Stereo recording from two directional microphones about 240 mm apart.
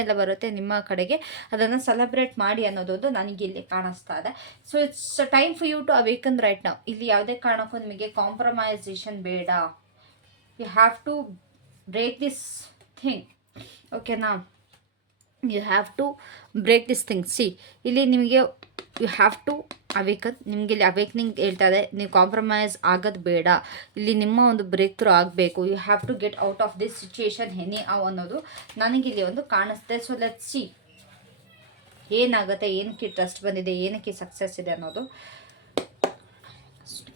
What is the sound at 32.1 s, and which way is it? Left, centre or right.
Speech, right.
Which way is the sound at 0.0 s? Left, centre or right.
Right.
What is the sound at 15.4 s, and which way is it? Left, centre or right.
Speech, right.